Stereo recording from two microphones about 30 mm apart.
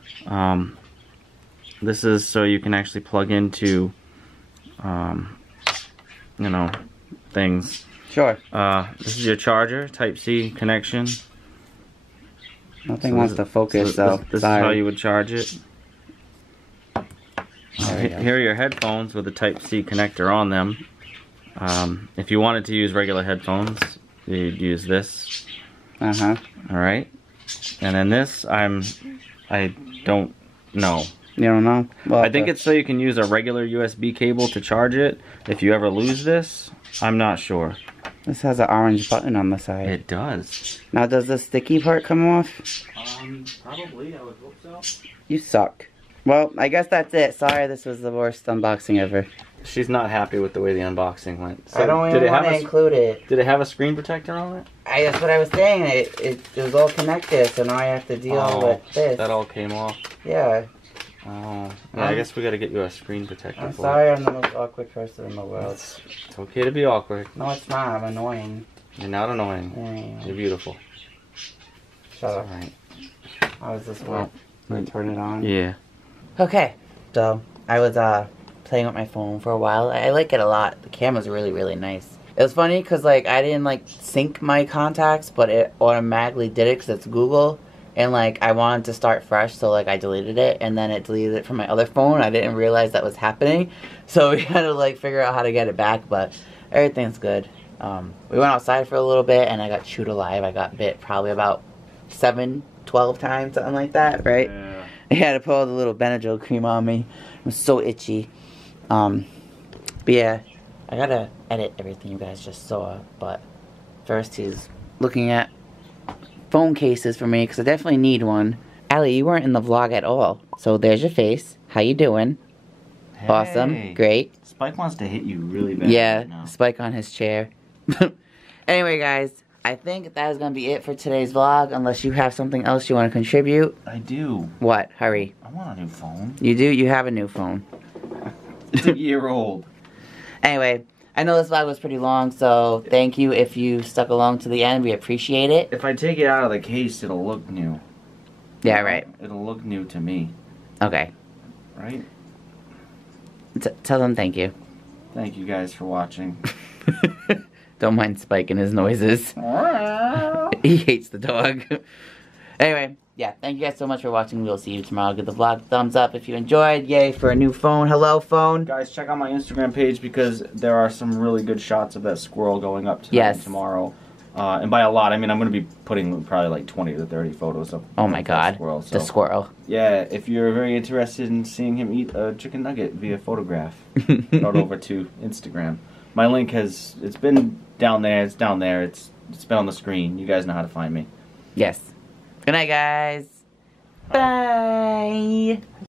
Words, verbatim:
Um, this is so you can actually plug into, um, you know, things. Sure. Uh, this is your charger, Type C connection. Nothing so wants this, to focus, so this, this is how you would charge it. Here are your headphones with a Type C connector on them. Um, if you wanted to use regular headphones, you'd use this. Uh-huh. Alright. And then this, I'm, I don't know. You don't know? Well, I think it's so you can use a regular U S B cable to charge it. If you ever lose this, I'm not sure. This has an orange button on the side. It does. Now, does the sticky part come off? Um, probably. I would hope so. You suck. Well, I guess that's it. Sorry, this was the worst unboxing ever. She's not happy with the way the unboxing went. So I don't even want to include it. Did it have a screen protector on it? I, that's what I was saying. It, it, it was all connected, so now I have to deal oh, with this. That all came off? Yeah. Oh. Yeah, um, I guess we got to get you a screen protector. I'm for sorry it. I'm the most awkward person in the world. It's, it's okay to be awkward. No, it's not. I'm annoying. You're not annoying. Yeah. You're beautiful. Shut up. Alright. How is this work? Well, turn it on? Yeah. Okay. So, I was, uh... playing with my phone for a while. I like it a lot. The camera's really, really nice. It was funny because, like, I didn't, like, sync my contacts, but it automatically did it because it's Google. And, like, I wanted to start fresh, so, like, I deleted it. And then it deleted it from my other phone. I didn't realize that was happening. So we had to, like, figure out how to get it back. But everything's good. Um, we went outside for a little bit, and I got chewed alive. I got bit probably about seven, twelve times, something like that, right? Yeah. I had to put all the little Benadryl cream on me. It was so itchy. Um, but yeah, I gotta edit everything you guys just saw, but first he's looking at phone cases for me, because I definitely need one. Allie, you weren't in the vlog at all, so there's your face. How you doing? Hey. Awesome, great. Spike wants to hit you really bad. Yeah, right now. Spike on his chair. Anyway, guys, I think that is gonna be it for today's vlog, unless you have something else you want to contribute. I do. What? Hurry. I want a new phone. You do? You have a new phone. It's a year old. Anyway, I know this vlog was pretty long, so thank you if you stuck along to the end. We appreciate it. If I take it out of the case, it'll look new. Yeah, right. It'll look new to me. Okay. Right? T tell them thank you. Thank you guys for watching. Don't mind Spike and his noises. He hates the dog. Anyway. Yeah, thank you guys so much for watching. We'll see you tomorrow. Give the vlog a thumbs up if you enjoyed. Yay for a new phone. Hello, phone. Guys, check out my Instagram page because there are some really good shots of that squirrel going up tonight yes. and tomorrow. Uh, and by a lot, I mean I'm going to be putting probably like twenty to thirty photos of oh my god, squirrel. So, the squirrel. Yeah, if you're very interested in seeing him eat a chicken nugget via photograph, go over to Instagram. My link has, it's been down there. It's down there. It's It's been on the screen. You guys know how to find me. Yes. Good night, guys. Bye.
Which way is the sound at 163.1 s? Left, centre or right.
Centre.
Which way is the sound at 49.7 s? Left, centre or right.
Centre.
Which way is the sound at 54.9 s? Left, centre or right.
Right.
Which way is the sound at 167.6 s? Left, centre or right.
Left.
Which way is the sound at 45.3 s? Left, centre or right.
Left.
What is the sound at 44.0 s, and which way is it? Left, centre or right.
Speech, centre.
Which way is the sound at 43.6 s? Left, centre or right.
Centre.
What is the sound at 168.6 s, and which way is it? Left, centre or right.
Speech, right.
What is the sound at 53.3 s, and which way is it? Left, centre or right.
Speech, centre.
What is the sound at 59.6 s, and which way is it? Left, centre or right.
Speech, right.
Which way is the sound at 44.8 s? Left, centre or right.
Left.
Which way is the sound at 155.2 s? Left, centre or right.
Centre.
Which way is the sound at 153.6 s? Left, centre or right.
Centre.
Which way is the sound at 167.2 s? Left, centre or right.
Left.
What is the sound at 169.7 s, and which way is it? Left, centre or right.
Speech, centre.